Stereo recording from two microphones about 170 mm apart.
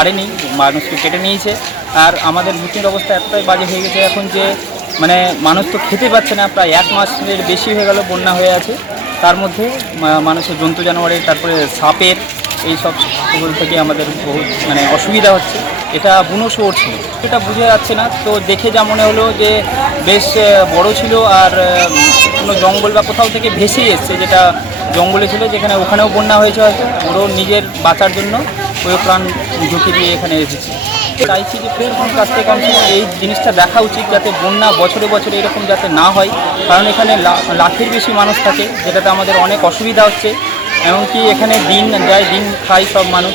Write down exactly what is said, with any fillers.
পারেনি, মানুষকে কেটে নিয়েছে। আর আমাদের বুথের অবস্থা এতটাই বাজে হয়ে গেছে এখন যে মানে মানুষ তো খেতে পাচ্ছে না, প্রায় এক মাসের বেশি হয়ে গেল বন্যা হয়ে আছে। তার মধ্যে মানুষের জন্তু জানোয়ারের তারপরে সাপের এই সব থেকে আমাদের বহুত মানে অসুবিধা হচ্ছে। এটা বুনো শহর ছিল, এটা বুঝে যাচ্ছে না। তো দেখে যা মনে হলো যে বেশ বড় ছিল আর কোনো জঙ্গল বা কোথাও থেকে ভেসে এসছে, যেটা জঙ্গলে ছিল যেখানে ওখানেও বন্যা হয়েছে হয়তো, ওরও নিজের বাঁচার জন্য ওই প্রাণ ঝুঁকি দিয়ে এখানে এসেছে। চাইছি যে প্রশাসন কাছ থেকে কমসে কম এই জিনিসটা দেখা উচিত যাতে বন্যা বছরে বছরে এরকম যাতে না হয়, কারণ এখানে লাখের বেশি মানুষ থাকে যেটাতে আমাদের অনেক অসুবিধা হচ্ছে। এমনকি এখানে দিন যায় দিন খায় সব মানুষ।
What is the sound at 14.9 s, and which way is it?
Speech, 30° left (ahead or behind).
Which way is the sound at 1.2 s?
30° left (ahead or behind).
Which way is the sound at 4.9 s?
30° left (ahead or behind).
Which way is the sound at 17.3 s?
30° left (ahead or behind).